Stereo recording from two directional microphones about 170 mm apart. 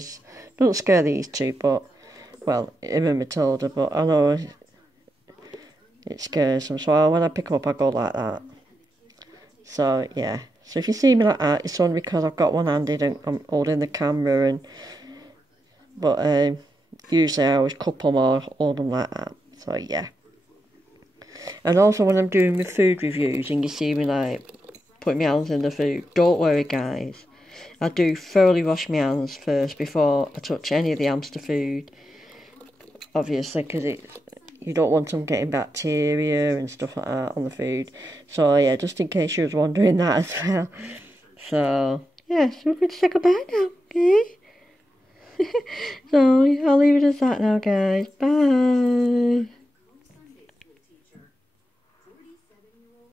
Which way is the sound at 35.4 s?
15° right (ahead or behind).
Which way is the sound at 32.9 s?
Centre (ahead or behind).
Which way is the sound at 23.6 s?
Centre (ahead or behind).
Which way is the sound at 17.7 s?
25° right (ahead or behind).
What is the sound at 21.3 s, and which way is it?
Speech, 20° right (ahead or behind).